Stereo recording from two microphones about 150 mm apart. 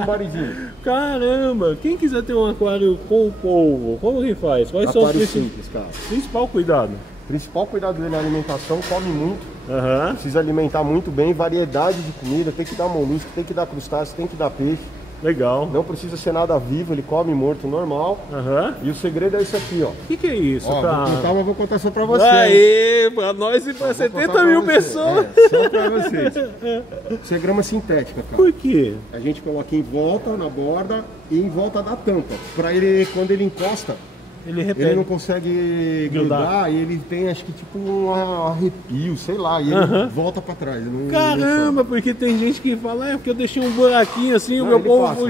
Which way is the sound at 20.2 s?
15° left (ahead or behind).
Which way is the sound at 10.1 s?
20° left (ahead or behind).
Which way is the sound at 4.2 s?
Centre (ahead or behind).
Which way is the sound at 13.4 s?
20° left (ahead or behind).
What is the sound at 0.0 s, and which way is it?
Speech, 15° left (ahead or behind).